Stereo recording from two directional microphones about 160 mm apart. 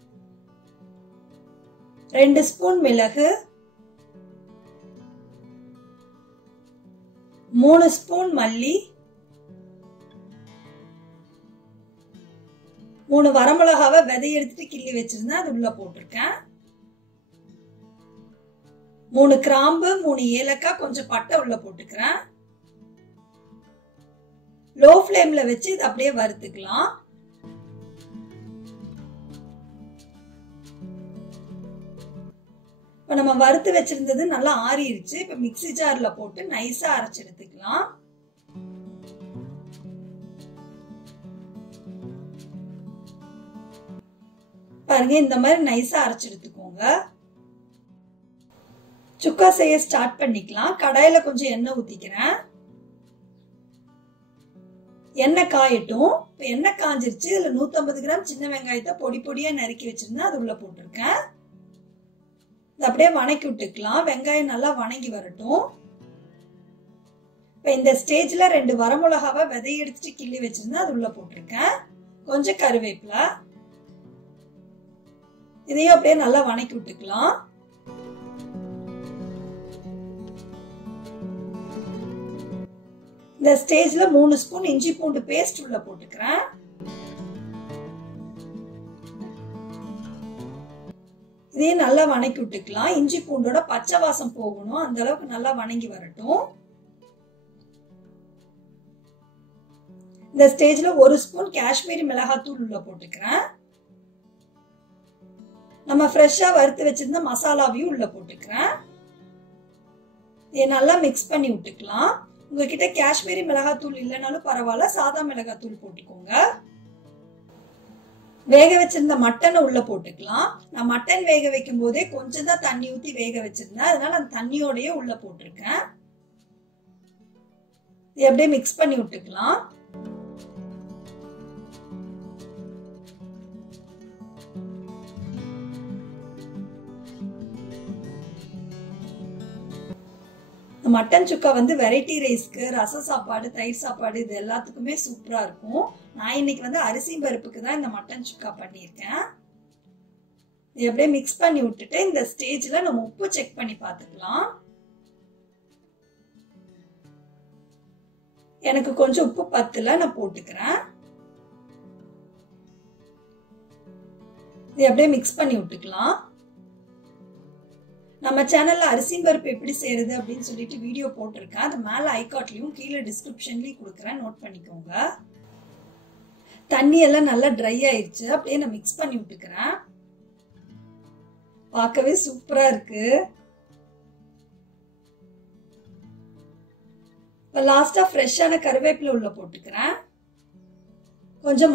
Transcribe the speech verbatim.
ரெண்டு ஸ்பூன் மிளகு, மூணு ஸ்பூன் மல்லி, மூணு வரமிளகாவை விதை எடுத்துட்டு கிள்ளி வச்சிருந்தேன், அது உள்ள போட்டிருக்கேன். மூணு கிராம்பு, மூணு ஏலக்காய், கொஞ்சம் பட்டை உள்ள போட்டுக்கிறேன். லோ ஃப்ளேம்ல வச்சு இது அப்படியே வறுத்துக்கலாம். இப்ப நம்ம வறுத்து வச்சிருந்தது நல்லா ஆறிடுச்சு. இப்ப மிக்ஸி ஜார்ல போட்டு நைஸா அரைச்சு எடுத்துக்கலாம். பாருங்க, இந்த மாதிரி நைஸா அரைச்சு எடுத்துக்கோங்க. சுக்கா செய்ய ஸ்டார்ட் பண்ணிக்கலாம். கடாயில கொஞ்சம் எண்ணெய் ஊத்திக்கிறேன். எண்ணெய் காயட்டும். இப்ப எண்ணெய் காஞ்சிருச்சு. இதுல நூத்தி ஐம்பது கிராம் சின்ன வெங்காயத்தை பொடி பொடியா நறுக்கி வச்சிருந்தேன், அது உள்ள போட்டிருக்கேன். அப்படியே வணக்கி விட்டுக்கலாம். வெங்காயம் நல்லா வணங்கி வரட்டும். இப்ப இந்த ஸ்டேஜ்ல ரெண்டு வரமிளகாவை விதை எடுத்துட்டு கிள்ளி வச்சிருந்தேன், அது உள்ள போட்டிருக்கேன். கொஞ்சம் கருவேப்பிலை, இதையும் அப்படியே நல்லா வணக்கி விட்டுக்கலாம். இந்த ஸ்டேஜ்ல மூணு ஸ்பூன் இஞ்சி பூண்டு பேஸ்ட் உள்ள போட்டுக்கிறேன். இதையும் நல்லா வணக்கி விட்டுக்கலாம். இஞ்சி பூண்டோட பச்சை வாசம் போகணும், அந்த அளவுக்கு நல்லா வணங்கி வரட்டும். இந்த ஸ்டேஜ்ல ஒரு ஸ்பூன் காஷ்மீரி மிளகாத்தூள் உள்ள போட்டுக்கிறேன். நம்ம ஃப்ரெஷ்ஷா வறுத்து வச்சிருந்த மசாலாவையும் உள்ள போட்டுக்கிறேன். இதை நல்லா மிக்ஸ் பண்ணி விட்டுக்கலாம். உங்ககிட்ட காஷ்மீரி மிளகாத்தூள் இல்லைனாலும் பரவாயில்ல, சாதா மிளகாத்தூள் போட்டுக்கோங்க. வேக வச்சிருந்த மட்டனை உள்ள போட்டுக்கலாம். நான் மட்டன் வேக வைக்கும் போதே கொஞ்சம் தான் தண்ணி ஊத்தி வேக வச்சிருந்தேன், அதனால அந்த தண்ணியோடய உள்ள போட்டிருக்கேன். இதை அப்படியே மிக்ஸ் பண்ணி விட்டுக்கலாம். மட்டன் சுக்கா வந்து வெரைட்டி ரைஸ்க்கு, ரச சாப்பாடு, தயிர் சாப்பாடு, இது எல்லாத்துக்குமே சூப்பரா இருக்கும். நான் இன்னைக்கு வந்து அரிசி பருப்புக்கு தான் இந்த மட்டன் சுக்கா பண்ணியிருக்கேன். இது அப்படியே மிக்ஸ் பண்ணி விட்டுட்டு இந்த ஸ்டேஜ்ல நம்ம உப்பு செக் பண்ணி பார்த்துக்கலாம். எனக்கு கொஞ்சம் உப்பு பத்தல, நான் போட்டுக்கிறேன். இது அப்படியே மிக்ஸ் பண்ணி விட்டுக்கலாம். நம்ம சேனல்ல அரிசி பருப்பு எப்படி செய்யறது அப்படின்னு சொல்லிட்டு வீடியோ போட்டிருக்கேன். அது மேல ஐகார்ட்லயும் கீழே டிஸ்கிரிப்ஷன்லயும் கொடுக்குறேன், நோட் பண்ணிக்கோங்க. தண்ணி எல்லாம் நல்லா ட்ரை ஆயிடுச்சு. அப்படியே நான் மிக்ஸ் பண்ணி விட்டுக்கிறேன். பார்க்கவே சூப்பரா இருக்கு. இப்ப லாஸ்டா ஃப்ரெஷ்ஷான கருவேப்பிலை உள்ள போட்டுக்கிறேன். கொஞ்சம்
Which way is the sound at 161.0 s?
Centre (ahead or behind).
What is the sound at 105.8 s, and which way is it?
A woman's voice, 45° left (ahead or behind).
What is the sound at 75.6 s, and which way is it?
A woman's voice, 45° left (ahead or behind).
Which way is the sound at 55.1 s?
45° left (ahead or behind).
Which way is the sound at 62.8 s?
45° left (ahead or behind).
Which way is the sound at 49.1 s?
45° left (ahead or behind).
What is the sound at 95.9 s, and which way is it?
Music, 40° left (ahead or behind).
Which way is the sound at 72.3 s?
45° left (ahead or behind).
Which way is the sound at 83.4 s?
45° left (ahead or behind).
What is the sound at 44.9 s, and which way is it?
A woman's voice, 45° left (ahead or behind).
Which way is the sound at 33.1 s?
45° left (ahead or behind).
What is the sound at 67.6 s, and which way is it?
A woman's voice, 45° left (ahead or behind).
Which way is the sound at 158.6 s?
45° left (ahead or behind).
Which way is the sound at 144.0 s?
50° left (ahead or behind).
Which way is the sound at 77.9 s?
Centre (ahead or behind).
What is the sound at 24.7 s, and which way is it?
A woman's voice, 45° left (ahead or behind).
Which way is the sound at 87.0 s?
Centre (ahead or behind).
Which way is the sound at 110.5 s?
45° left (ahead or behind).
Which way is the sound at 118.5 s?
50° left (ahead or behind).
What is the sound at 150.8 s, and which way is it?
A woman's voice, 50° left (ahead or behind).